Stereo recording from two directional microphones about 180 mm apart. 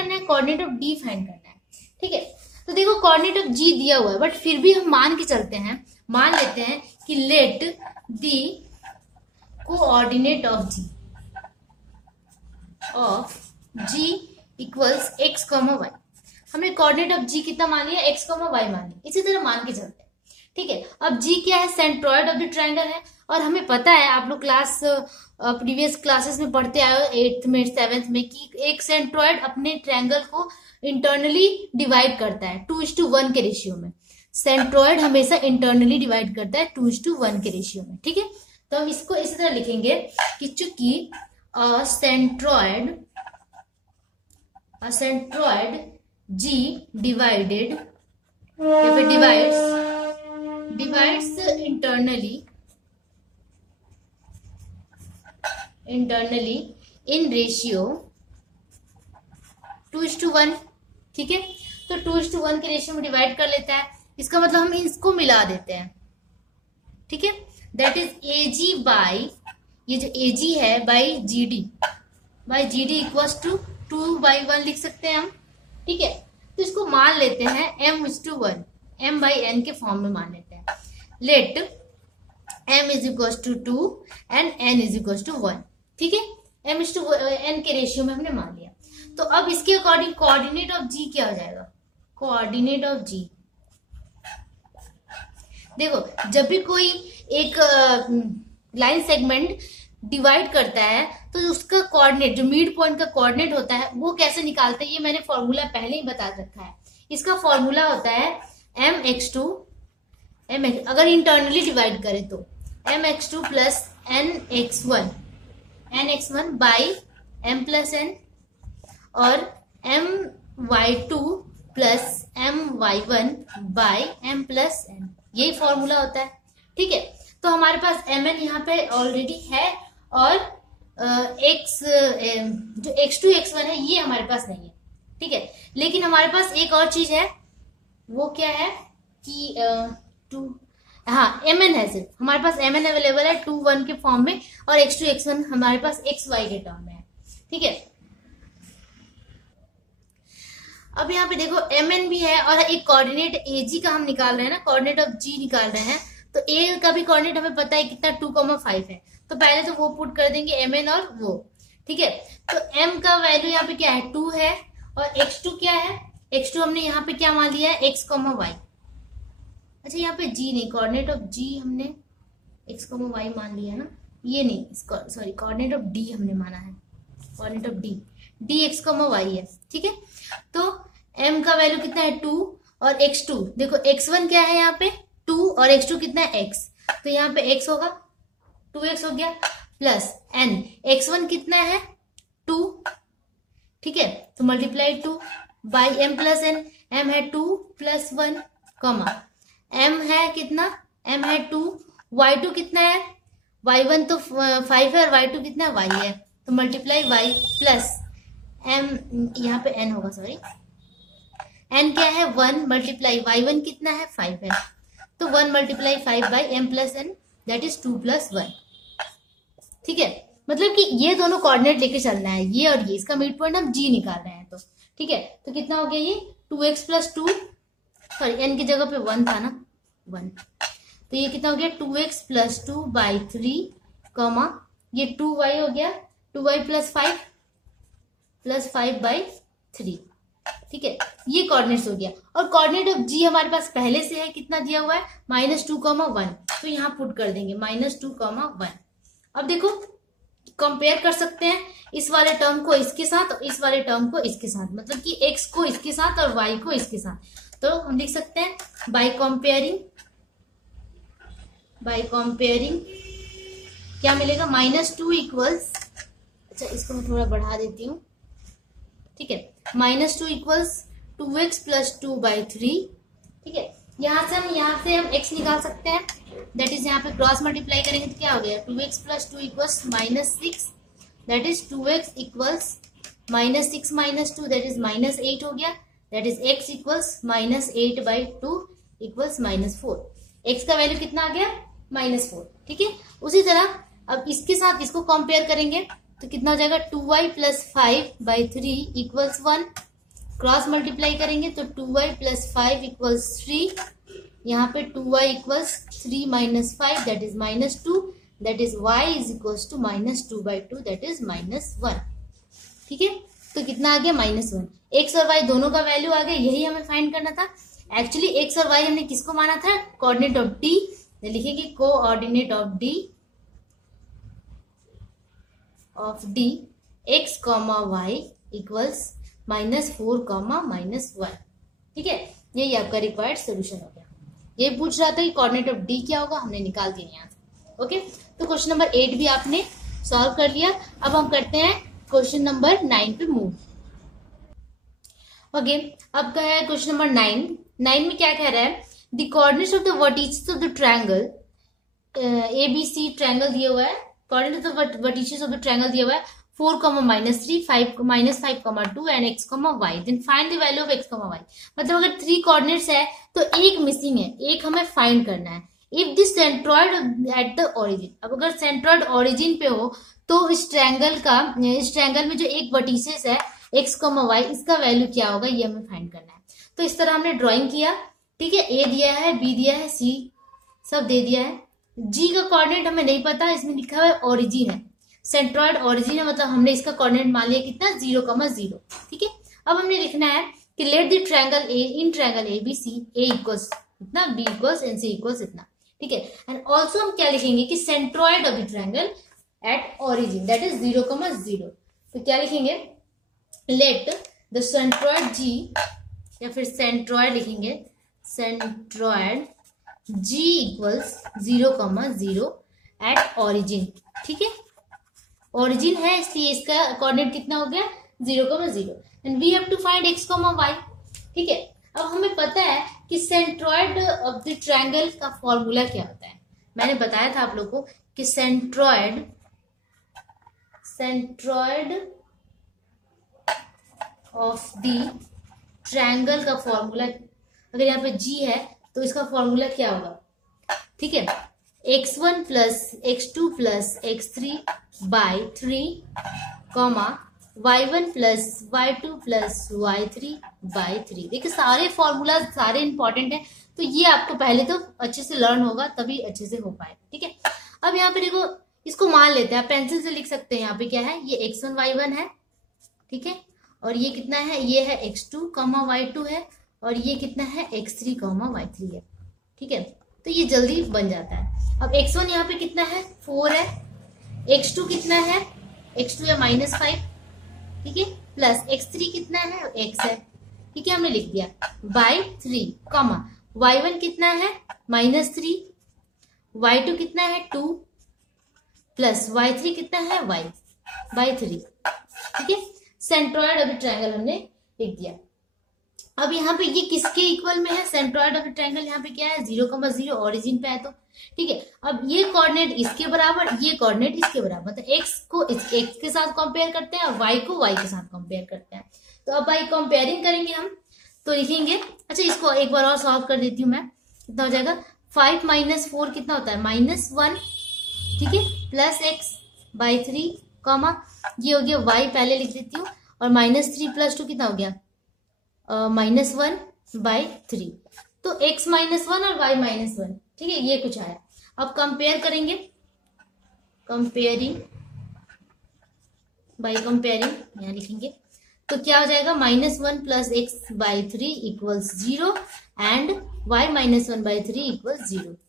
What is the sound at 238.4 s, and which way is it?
A woman's voice, 25° right (ahead or behind).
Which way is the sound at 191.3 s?
45° right (ahead or behind).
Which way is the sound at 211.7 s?
45° right (ahead or behind).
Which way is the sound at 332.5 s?
25° right (ahead or behind).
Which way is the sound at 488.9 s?
35° right (ahead or behind).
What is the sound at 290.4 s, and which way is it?
A woman's voice, 25° right (ahead or behind).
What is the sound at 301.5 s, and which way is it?
A woman's voice, 30° right (ahead or behind).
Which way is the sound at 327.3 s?
35° right (ahead or behind).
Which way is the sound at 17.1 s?
30° right (ahead or behind).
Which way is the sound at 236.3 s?
25° right (ahead or behind).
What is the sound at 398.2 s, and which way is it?
A woman's voice, 30° right (ahead or behind).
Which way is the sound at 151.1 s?
40° right (ahead or behind).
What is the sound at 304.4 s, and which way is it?
A woman's voice, 25° right (ahead or behind).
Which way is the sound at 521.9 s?
25° right (ahead or behind).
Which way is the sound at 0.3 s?
10° right (ahead or behind).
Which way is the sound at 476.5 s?
35° right (ahead or behind).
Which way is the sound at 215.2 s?
45° right (ahead or behind).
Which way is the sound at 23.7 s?
25° right (ahead or behind).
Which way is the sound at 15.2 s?
55° right (ahead or behind).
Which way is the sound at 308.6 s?
25° right (ahead or behind).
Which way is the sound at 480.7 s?
30° right (ahead or behind).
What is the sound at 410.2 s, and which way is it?
A child's voice, 50° right (ahead or behind).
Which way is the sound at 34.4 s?
35° right (ahead or behind).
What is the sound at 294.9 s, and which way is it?
A woman's voice, 30° right (ahead or behind).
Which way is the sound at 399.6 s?
15° right (ahead or behind).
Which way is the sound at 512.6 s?
35° right (ahead or behind).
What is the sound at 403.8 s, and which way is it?
A woman's voice, 30° right (ahead or behind).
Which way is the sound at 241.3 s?
25° right (ahead or behind).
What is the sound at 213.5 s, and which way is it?
Child singing, 45° right (ahead or behind).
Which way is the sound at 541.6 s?
35° right (ahead or behind).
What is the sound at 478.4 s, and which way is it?
A woman's voice, 35° right (ahead or behind).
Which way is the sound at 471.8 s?
25° right (ahead or behind).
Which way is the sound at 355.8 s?
35° right (ahead or behind).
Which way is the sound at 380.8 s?
30° right (ahead or behind).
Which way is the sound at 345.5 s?
25° right (ahead or behind).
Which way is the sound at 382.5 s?
35° right (ahead or behind).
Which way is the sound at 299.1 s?
30° right (ahead or behind).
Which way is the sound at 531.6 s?
30° right (ahead or behind).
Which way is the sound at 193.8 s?
40° right (ahead or behind).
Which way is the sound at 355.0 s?
25° right (ahead or behind).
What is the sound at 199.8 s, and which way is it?
A woman's voice, 45° right (ahead or behind).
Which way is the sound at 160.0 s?
45° right (ahead or behind).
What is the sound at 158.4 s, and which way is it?
A woman's voice, 50° right (ahead or behind).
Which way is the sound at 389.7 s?
30° right (ahead or behind).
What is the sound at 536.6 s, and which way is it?
A woman's voice, 35° right (ahead or behind).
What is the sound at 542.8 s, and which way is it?
A woman's voice, 30° right (ahead or behind).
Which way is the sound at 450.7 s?
25° right (ahead or behind).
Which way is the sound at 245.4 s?
35° right (ahead or behind).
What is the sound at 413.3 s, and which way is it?
A woman's voice, 35° right (ahead or behind).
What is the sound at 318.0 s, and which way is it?
A woman's voice, 30° right (ahead or behind).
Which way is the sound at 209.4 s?
40° right (ahead or behind).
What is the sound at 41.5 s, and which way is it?
A woman's voice, 55° right (ahead or behind).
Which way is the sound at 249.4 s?
30° right (ahead or behind).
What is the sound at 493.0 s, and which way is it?
A woman's voice, 25° right (ahead or behind).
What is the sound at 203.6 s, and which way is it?
A woman's voice, 45° right (ahead or behind).